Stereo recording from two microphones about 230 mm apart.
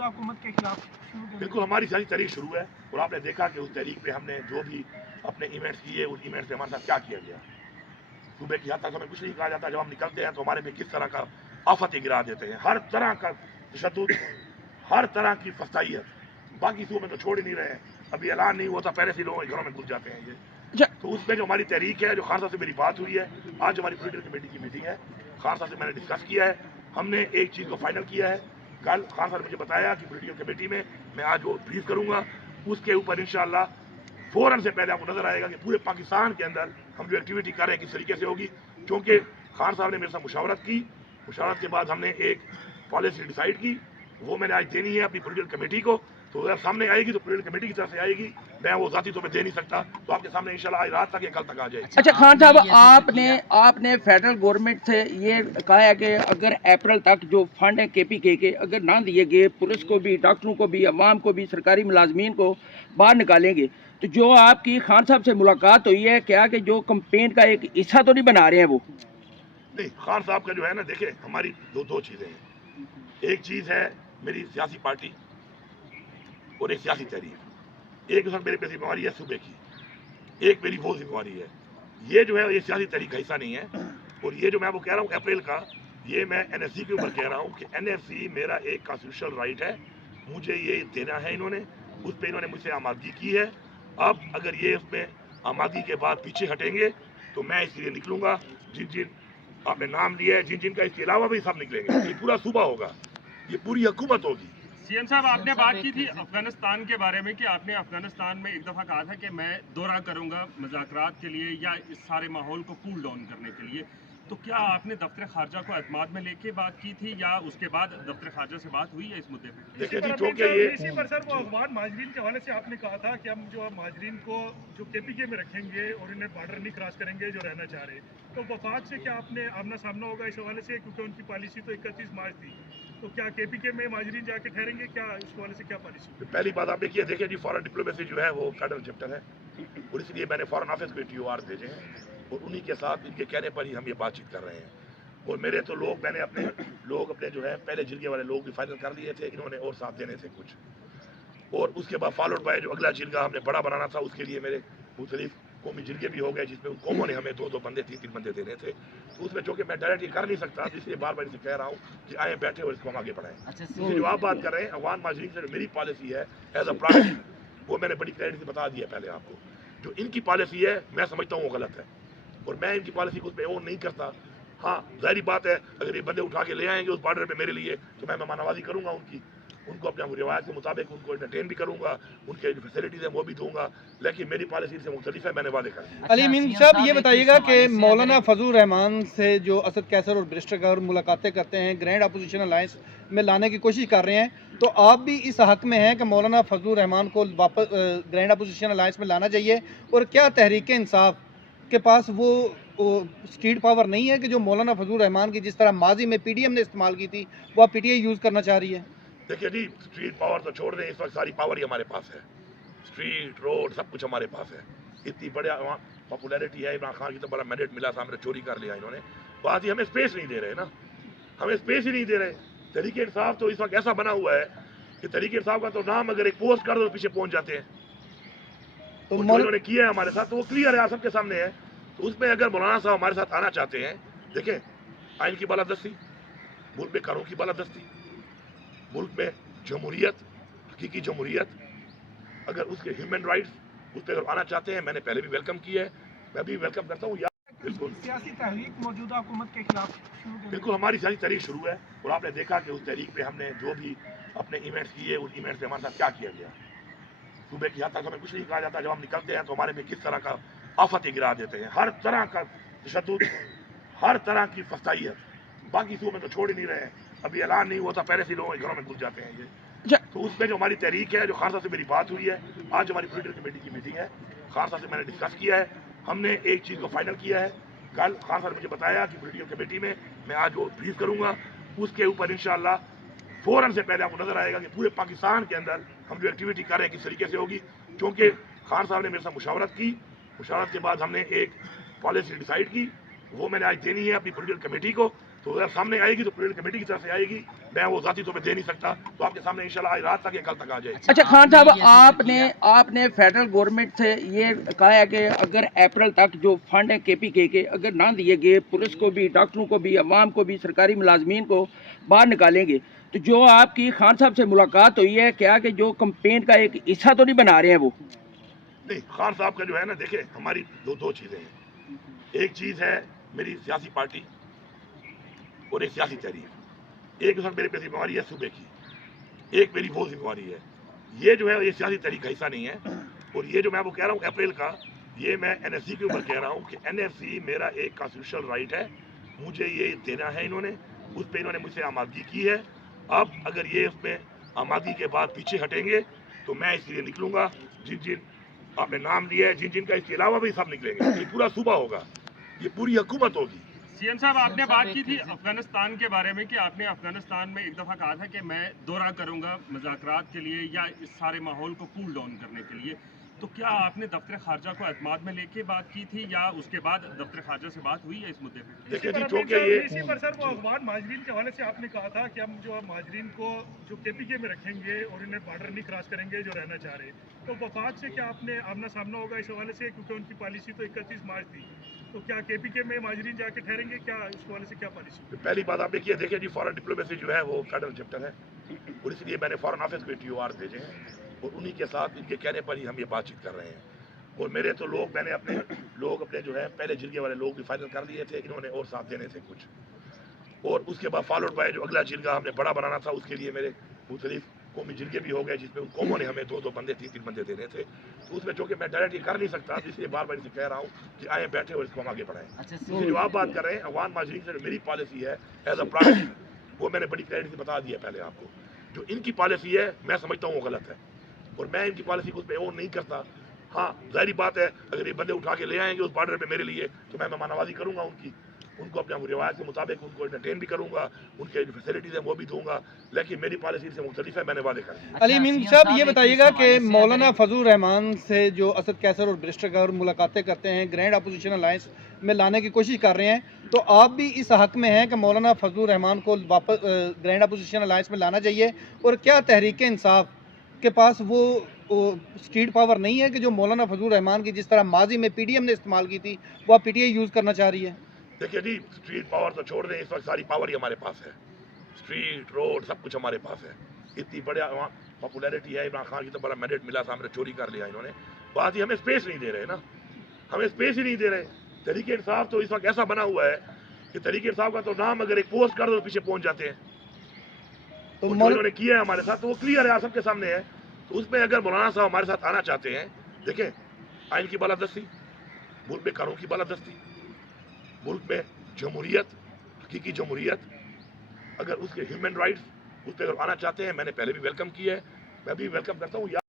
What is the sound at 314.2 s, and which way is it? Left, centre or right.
Speech, left.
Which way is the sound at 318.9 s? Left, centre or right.
Centre.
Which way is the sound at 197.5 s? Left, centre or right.
Left.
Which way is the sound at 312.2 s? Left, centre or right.
Left.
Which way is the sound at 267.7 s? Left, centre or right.
Centre.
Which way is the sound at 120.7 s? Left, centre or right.
Left.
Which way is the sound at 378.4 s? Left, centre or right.
Left.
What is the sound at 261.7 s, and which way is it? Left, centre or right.
A man's voice, centre.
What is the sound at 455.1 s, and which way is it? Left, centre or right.
Speech, left.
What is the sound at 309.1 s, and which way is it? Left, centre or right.
Speech, left.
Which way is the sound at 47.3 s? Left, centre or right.
Centre.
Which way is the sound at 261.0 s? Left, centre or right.
Centre.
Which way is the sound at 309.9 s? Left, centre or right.
Left.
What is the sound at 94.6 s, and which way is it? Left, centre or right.
A man's voice, centre.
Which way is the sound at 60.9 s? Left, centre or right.
Left.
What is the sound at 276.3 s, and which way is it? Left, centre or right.
Speech, left.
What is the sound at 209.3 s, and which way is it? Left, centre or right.
A man's voice, centre.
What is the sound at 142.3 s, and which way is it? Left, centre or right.
A man's voice, centre.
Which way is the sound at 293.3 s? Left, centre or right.
Centre.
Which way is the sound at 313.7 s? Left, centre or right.
Left.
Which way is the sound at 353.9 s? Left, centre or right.
Left.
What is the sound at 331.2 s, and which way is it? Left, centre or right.
A man's voice, centre.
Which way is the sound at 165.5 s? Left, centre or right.
Centre.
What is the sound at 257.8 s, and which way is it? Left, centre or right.
Speech, centre.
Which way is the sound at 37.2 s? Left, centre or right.
Left.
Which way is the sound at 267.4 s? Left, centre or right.
Centre.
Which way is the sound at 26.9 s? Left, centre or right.
Centre.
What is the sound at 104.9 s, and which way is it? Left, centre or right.
A man's voice, left.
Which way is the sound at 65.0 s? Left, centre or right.
Left.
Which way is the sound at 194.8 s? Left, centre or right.
Left.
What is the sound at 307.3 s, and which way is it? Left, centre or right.
Speech, left.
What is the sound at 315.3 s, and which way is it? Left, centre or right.
Speech, left.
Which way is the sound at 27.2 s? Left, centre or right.
Left.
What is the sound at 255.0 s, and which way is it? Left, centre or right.
Speech, centre.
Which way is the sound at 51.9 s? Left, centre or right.
Left.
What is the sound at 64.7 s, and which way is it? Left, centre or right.
Speech, left.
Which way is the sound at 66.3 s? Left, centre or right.
Left.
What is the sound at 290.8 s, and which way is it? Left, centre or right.
A man's voice, centre.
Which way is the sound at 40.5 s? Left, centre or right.
Left.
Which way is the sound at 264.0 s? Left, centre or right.
Centre.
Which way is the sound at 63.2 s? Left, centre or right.
Left.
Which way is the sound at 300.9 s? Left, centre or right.
Left.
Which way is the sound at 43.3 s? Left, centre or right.
Left.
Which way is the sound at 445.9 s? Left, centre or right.
Left.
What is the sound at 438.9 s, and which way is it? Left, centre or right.
Speech, left.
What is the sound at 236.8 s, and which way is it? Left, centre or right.
Speech, centre.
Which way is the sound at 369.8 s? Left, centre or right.
Left.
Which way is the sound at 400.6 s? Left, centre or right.
Centre.